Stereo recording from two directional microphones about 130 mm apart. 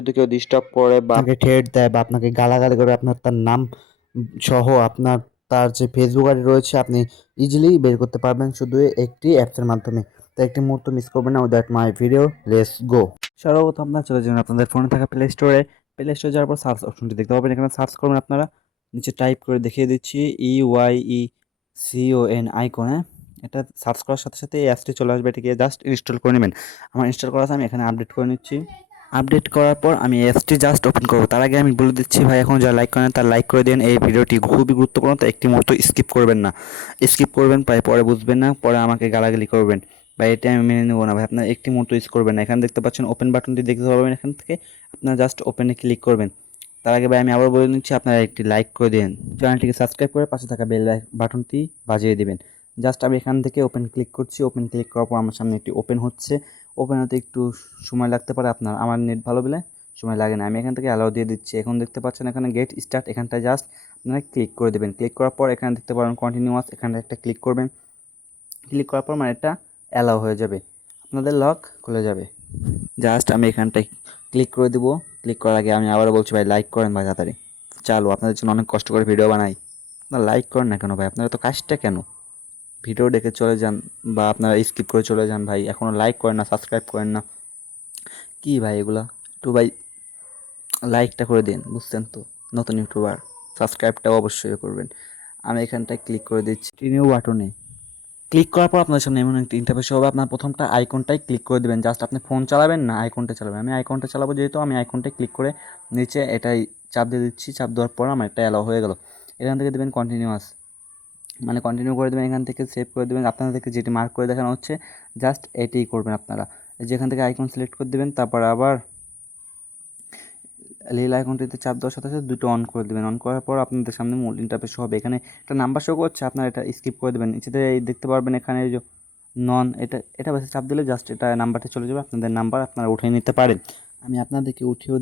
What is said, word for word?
যদি কেউ ডিস্টার্ব করে বা আপনাকে থ্রেট দেয় বা আপনাকে গালাগালি করে আপনার তার নাম সহ আপনার তার যে ফেসবুক আইডি রয়েছে আপনি ইজিলি বের করতে পারবেন শুধু একটি অ্যাপসের মাধ্যমে। তো একটি মুহূর্ত মিস করবেন না। That my video, let's go. সর্বপ্রথম আপনারা চলে যাবেন আপনাদের ফোনে থাকা প্লে স্টোরে। প্লে স্টোরে যাওয়ার পর সার্চ অপশনটি দেখতে পাবেন, এখানে সার্চ করবেন আপনারা, নিচে টাইপ করে দেখিয়ে দিচ্ছি E Y E C O N icon. হ্যাঁ, এটা সার্চ করার সাথে সাথে এই অ্যাপসটি চলে আসবে, এটিকে জাস্ট ইনস্টল করে নেবেন। আমার ইনস্টল করা আছে, আমি এখানে আপডেট করে নিচ্ছি। আপডেট করার পর আমি অ্যাপসটি জাস্ট ওপেন করবো। তার আগে আমি বলে দিচ্ছি ভাই, এখন যারা লাইক করেন তার লাইক করে দিন। এই ভিডিওটি খুবই গুরুত্বপূর্ণ, তো একটি মুহূর্ত স্কিপ করবেন না। স্কিপ করবেন প্রায় পরে বুঝবেন না, পরে আমাকে গালাগালি করবেন ভাই, এটা আমি মেনে নেবো না ভাই। আপনার একটি মুহূর্ত ইউজ করবেন না। এখানে দেখতে পাচ্ছেন ওপেন বাটনটি দেখতে পাবেন, এখান থেকে আপনারা জাস্ট ওপেনে ক্লিক করবেন। তার আগে ভাই আমি আবার বলে নিচ্ছি, আপনারা একটি লাইক করে দিন, চ্যানেলটিকে সাবস্ক্রাইব করে পাশে থাকা বেল বাটনটি বাজিয়ে দিবেন। জাস্ট আমি এখান থেকে ওপেন ক্লিক করছি। ওপেন ক্লিক করার পর আমার সামনে একটি ওপেন হচ্ছে। ওপেন হতে একটু সময় লাগতে পারে আপনার, আমার নেট ভালো বলে সময় লাগে না। আমি এখান থেকে অ্যালাউ দিয়ে দিচ্ছি। এখন দেখতে পাচ্ছেন এখানে গেট স্টার্ট, এখানটায় জাস্ট আপনারা ক্লিক করে দেবেন। ক্লিক করার পর এখানে দেখতে পারেন কন্টিনিউয়াস, এখানে একটা ক্লিক করবেন। ক্লিক করার পর মানে এটা অ্যালাউ হয়ে যাবে, আপনাদের লক খুলে যাবে। জাস্ট আমি এখানটায় ক্লিক করে দেবো। ক্লিক করার আগে আমি আবারও বলছি ভাই লাইক করেন ভাই তাড়াতাড়ি, চালু আপনাদের জন্য অনেক কষ্ট করে ভিডিও বানাই, আপনারা লাইক করেন না কেন ভাই? আপনারা তো কাজটা কেন ভিডিও দেখে চলে যান বা আপনারা স্কিপ করে চলে যান ভাই, এখনও লাইক করেন না, সাবস্ক্রাইব করেন না, কি ভাই এগুলা? একটু ভাই লাইকটা করে দিন, বুঝছেন তো, নতুন ইউটিউবার, সাবস্ক্রাইবটাও অবশ্যই করবেন। আমি এখানটায় ক্লিক করে দিচ্ছি কন্টিনিউ বাটনে। ক্লিক করার পর আপনার সামনে এমন একটা ইন্টারফেস হবে। আপনার প্রথমটা আইকনটাই ক্লিক করে দেবেন। জাস্ট আপনি ফোন চালাবেন না আইকনটা চালাবেন। আমি আইকনটা চালাবো যেহেতু, আমি আইকনটাই ক্লিক করে নিচে এটাই চাপ দিয়ে দিচ্ছি। চাপ দেওয়ার পর আমার একটা অ্যালাউ হয়ে গেল। এখান থেকে দেবেন কন্টিনিউয়াস, মানে কন্টিনিউ করে দেবেন। এখান থেকে সেভ করে দেবেন। আপনাদেরকে যেটি মার্ক করে দেখানো হচ্ছে জাস্ট এটাই করবেন আপনারা। যেখান থেকে আইকন সিলেক্ট করে দেবেন, তারপর আবার লীল আইকনটিতে চাপ দেওয়ার সাথে সাথে দুটো অন করে দেবেন। অন করার পর আপনাদের সামনে মূল ইন্টারফেস হবে। এখানে একটা নাম্বার শো করছে, আপনারা এটা স্কিপ করে দেবেন। নিচেতে দেখতে পারবেন এখানে যে নন, এটা এটা বেশি চাপ দিলে জাস্ট এটা নাম্বারটা চলে যাবে, আপনাদের নাম্বার আপনারা উঠিয়ে নিতে পারেন। আমি আপনাদেরকে উঠিয়ে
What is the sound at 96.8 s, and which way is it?
Speech, 60° left (ahead or behind).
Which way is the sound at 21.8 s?
40° left (ahead or behind).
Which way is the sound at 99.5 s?
55° left (ahead or behind).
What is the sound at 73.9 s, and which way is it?
Speech, 50° left (ahead or behind).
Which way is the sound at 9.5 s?
15° left (ahead or behind).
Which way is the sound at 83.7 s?
30° left (ahead or behind).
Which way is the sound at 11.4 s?
35° left (ahead or behind).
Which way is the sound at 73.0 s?
90° left.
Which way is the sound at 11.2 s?
10° left (ahead or behind).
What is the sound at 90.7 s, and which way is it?
Speech, 55° left (ahead or behind).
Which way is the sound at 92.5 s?
45° left (ahead or behind).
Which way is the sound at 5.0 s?
50° left (ahead or behind).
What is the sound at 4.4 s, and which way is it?
Speech, 70° left (ahead or behind).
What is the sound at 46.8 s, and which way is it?
Speech, 65° left (ahead or behind).